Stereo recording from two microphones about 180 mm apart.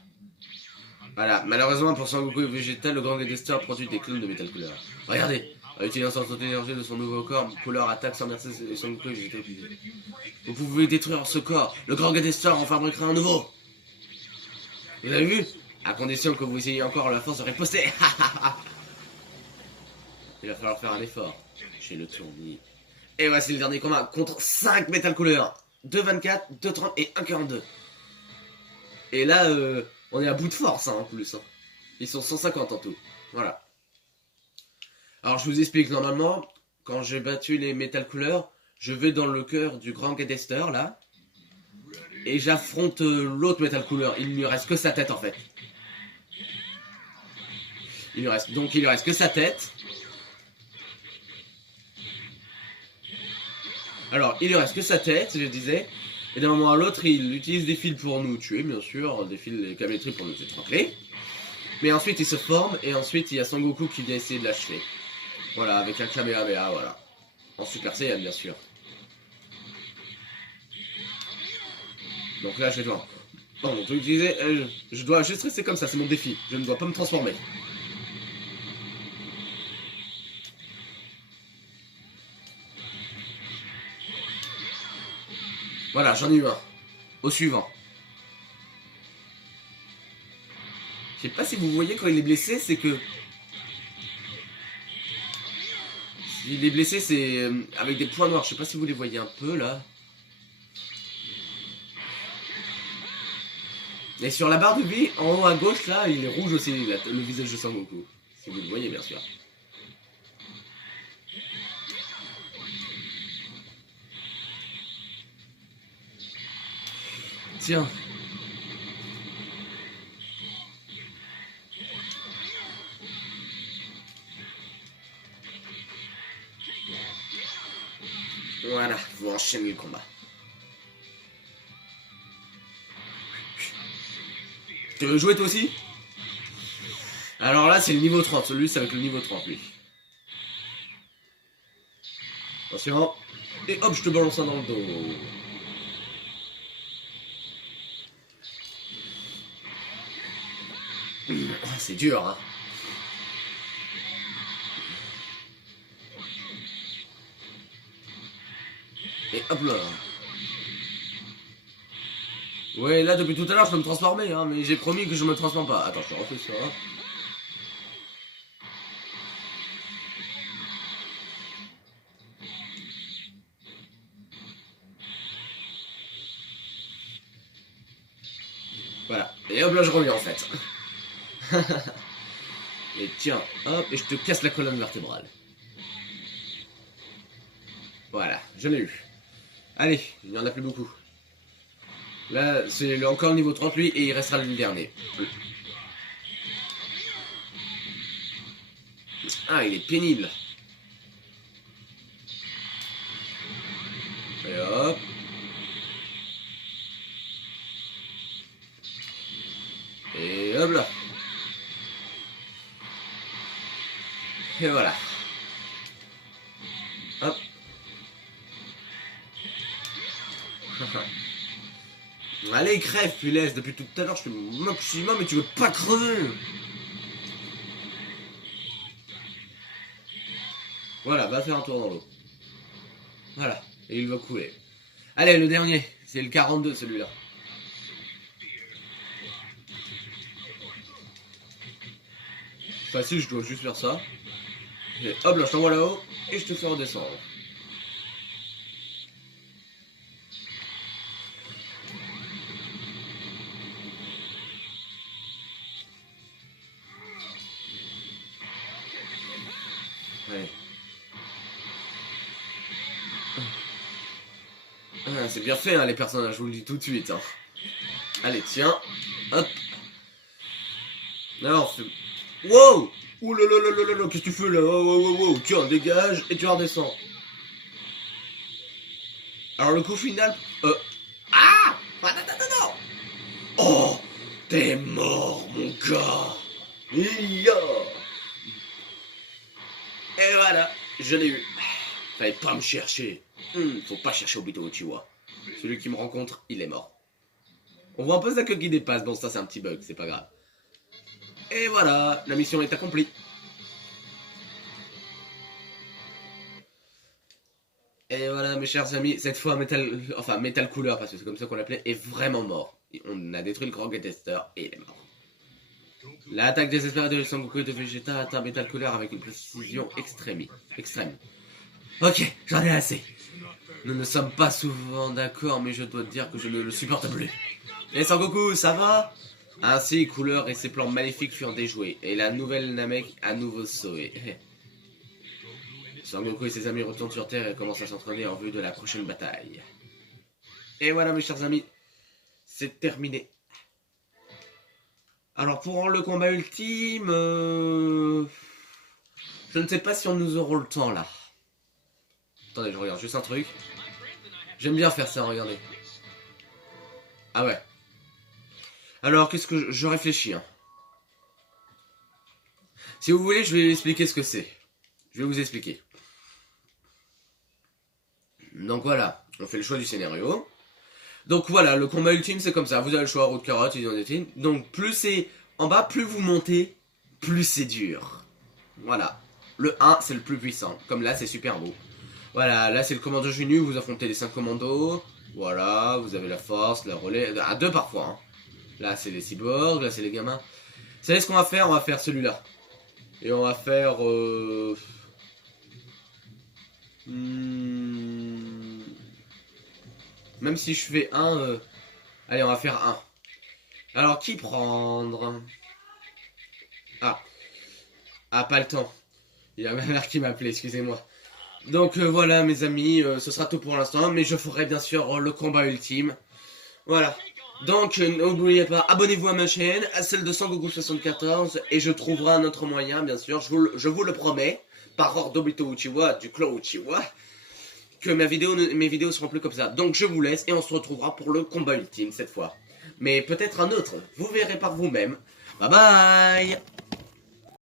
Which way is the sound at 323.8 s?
70° left (ahead or behind).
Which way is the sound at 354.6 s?
75° left (ahead or behind).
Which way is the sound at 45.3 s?
25° left (ahead or behind).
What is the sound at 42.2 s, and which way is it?
Speech, 75° left (ahead or behind).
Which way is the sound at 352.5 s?
65° left (ahead or behind).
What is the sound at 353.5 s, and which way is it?
Music, 25° left (ahead or behind).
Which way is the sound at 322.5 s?
70° left (ahead or behind).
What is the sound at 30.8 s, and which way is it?
Speech, 70° left (ahead or behind).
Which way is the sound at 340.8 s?
70° left (ahead or behind).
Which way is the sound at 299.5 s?
65° left (ahead or behind).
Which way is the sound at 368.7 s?
75° left (ahead or behind).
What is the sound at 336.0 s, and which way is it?
Speech, 80° left.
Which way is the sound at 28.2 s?
25° left (ahead or behind).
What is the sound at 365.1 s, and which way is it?
Speech, 70° left (ahead or behind).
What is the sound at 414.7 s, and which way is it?
A man's voice, 85° left.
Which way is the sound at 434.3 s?
70° left (ahead or behind).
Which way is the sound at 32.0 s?
80° left.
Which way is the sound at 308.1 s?
70° left (ahead or behind).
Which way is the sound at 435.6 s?
80° left.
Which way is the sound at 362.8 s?
65° left (ahead or behind).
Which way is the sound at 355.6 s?
30° left (ahead or behind).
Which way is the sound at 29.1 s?
65° left (ahead or behind).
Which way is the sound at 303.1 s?
25° left (ahead or behind).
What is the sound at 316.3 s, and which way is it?
Speech, 70° left (ahead or behind).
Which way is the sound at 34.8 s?
65° left (ahead or behind).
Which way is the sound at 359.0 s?
70° left (ahead or behind).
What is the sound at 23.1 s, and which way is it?
Speech, 75° left (ahead or behind).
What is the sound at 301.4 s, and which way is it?
Speech, 75° left (ahead or behind).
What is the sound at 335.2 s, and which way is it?
Music, 25° left (ahead or behind).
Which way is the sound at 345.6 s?
70° left (ahead or behind).